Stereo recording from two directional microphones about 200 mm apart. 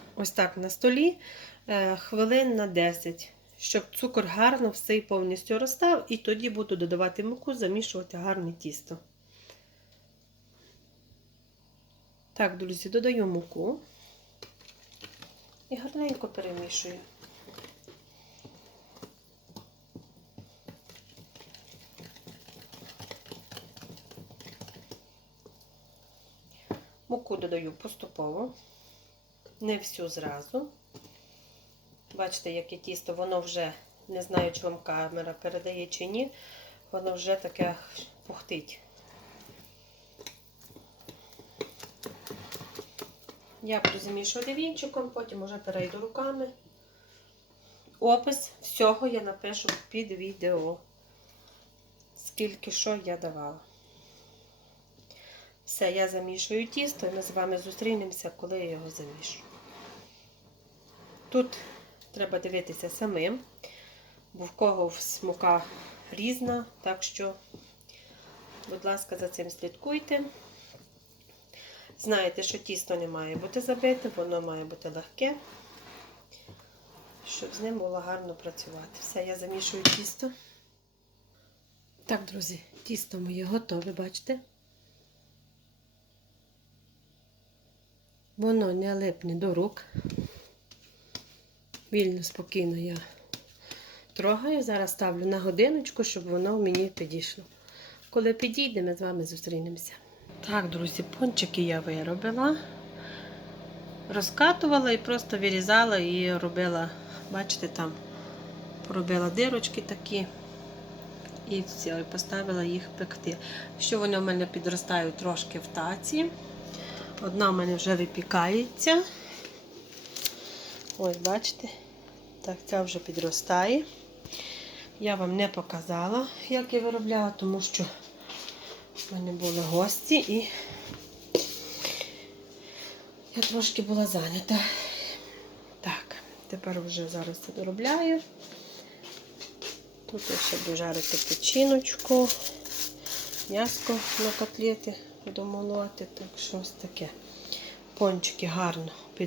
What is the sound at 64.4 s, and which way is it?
A woman's voice, 45° right (ahead or behind).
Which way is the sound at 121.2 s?
Centre (ahead or behind).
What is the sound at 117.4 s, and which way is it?
Speech, 5° right (ahead or behind).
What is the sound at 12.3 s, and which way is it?
Speech, 40° right (ahead or behind).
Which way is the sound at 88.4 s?
45° right (ahead or behind).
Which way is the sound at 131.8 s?
5° right (ahead or behind).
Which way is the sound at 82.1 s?
50° right (ahead or behind).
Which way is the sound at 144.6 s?
25° right (ahead or behind).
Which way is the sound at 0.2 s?
45° right (ahead or behind).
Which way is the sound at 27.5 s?
40° right (ahead or behind).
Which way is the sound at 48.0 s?
45° right (ahead or behind).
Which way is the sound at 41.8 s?
Centre (ahead or behind).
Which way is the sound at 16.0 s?
40° right (ahead or behind).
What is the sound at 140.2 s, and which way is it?
Speech, 10° right (ahead or behind).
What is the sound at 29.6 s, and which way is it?
A woman's voice, 40° right (ahead or behind).